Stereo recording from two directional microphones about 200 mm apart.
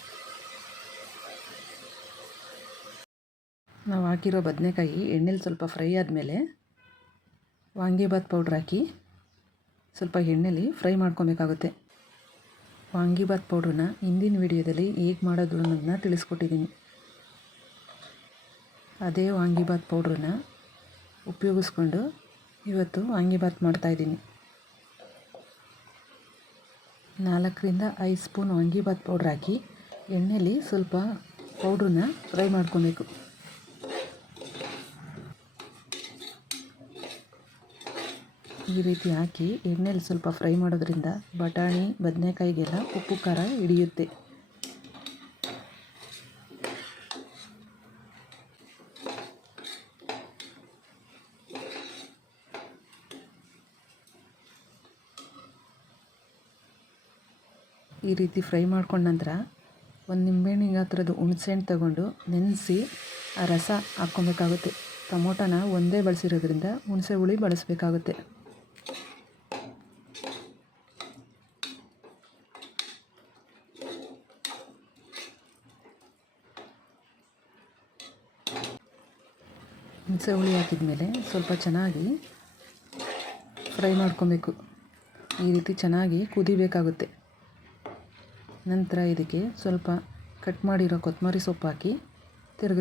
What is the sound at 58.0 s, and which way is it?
Speech, 15° left (ahead or behind).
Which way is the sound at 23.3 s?
15° left (ahead or behind).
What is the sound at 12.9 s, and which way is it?
Speech, 15° left (ahead or behind).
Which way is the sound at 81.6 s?
15° left (ahead or behind).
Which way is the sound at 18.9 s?
15° left (ahead or behind).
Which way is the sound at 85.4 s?
15° left (ahead or behind).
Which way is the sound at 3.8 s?
15° left (ahead or behind).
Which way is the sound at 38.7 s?
15° left (ahead or behind).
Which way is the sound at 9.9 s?
15° left (ahead or behind).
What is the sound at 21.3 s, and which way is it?
Speech, 15° left (ahead or behind).